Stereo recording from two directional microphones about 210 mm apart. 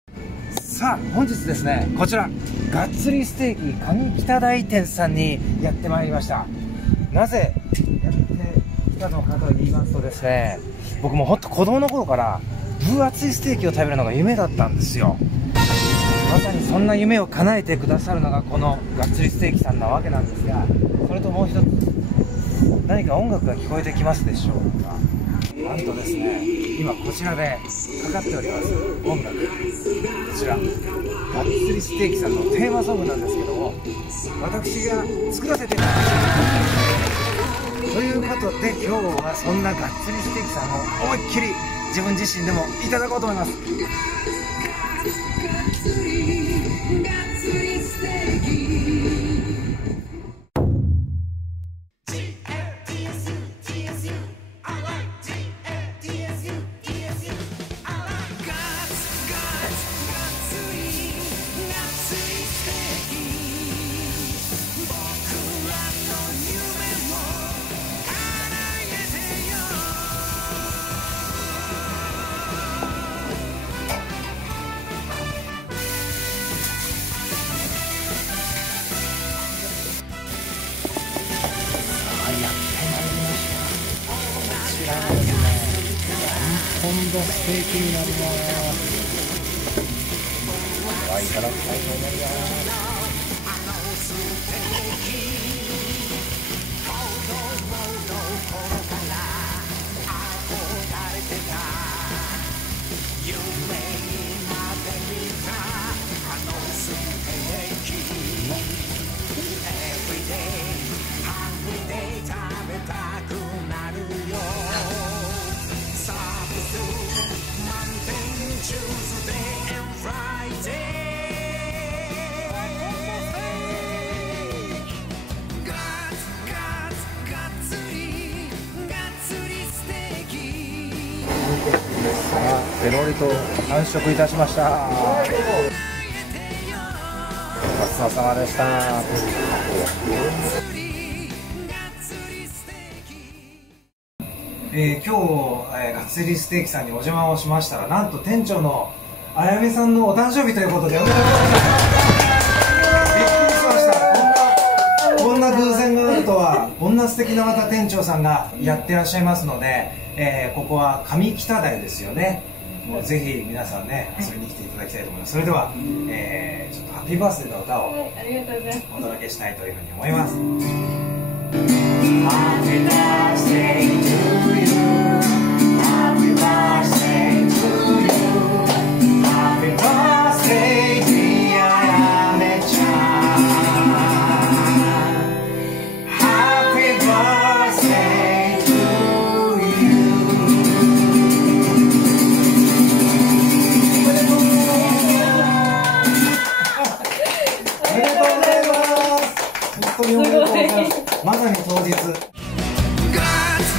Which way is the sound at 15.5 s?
Centre (ahead or behind).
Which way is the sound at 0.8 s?
10° left (ahead or behind).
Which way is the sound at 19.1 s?
5° left (ahead or behind).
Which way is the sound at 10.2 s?
5° left (ahead or behind).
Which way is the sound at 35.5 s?
Centre (ahead or behind).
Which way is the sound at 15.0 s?
10° left (ahead or behind).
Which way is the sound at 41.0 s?
Centre (ahead or behind).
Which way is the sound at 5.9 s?
20° left (ahead or behind).